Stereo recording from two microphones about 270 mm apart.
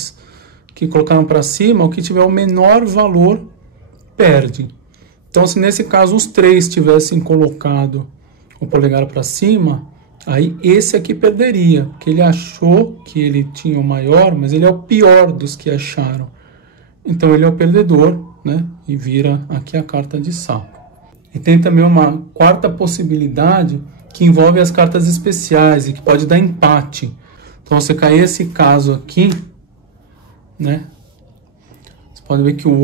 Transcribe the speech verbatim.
que colocaram para cima, o que tiver o menor valor perde. Então, se nesse caso os três tivessem colocado o polegar para cima, aí esse aqui perderia, porque ele achou que ele tinha o maior, mas ele é o pior dos que acharam. Então ele é o perdedor, né? E vira aqui a carta de sapo. E tem também uma quarta possibilidade que envolve as cartas especiais e que pode dar empate. Então você cair esse caso aqui, né? Você pode ver que o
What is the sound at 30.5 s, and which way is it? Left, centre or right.
Speech, right.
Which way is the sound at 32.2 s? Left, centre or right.
Right.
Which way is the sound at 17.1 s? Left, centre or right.
Right.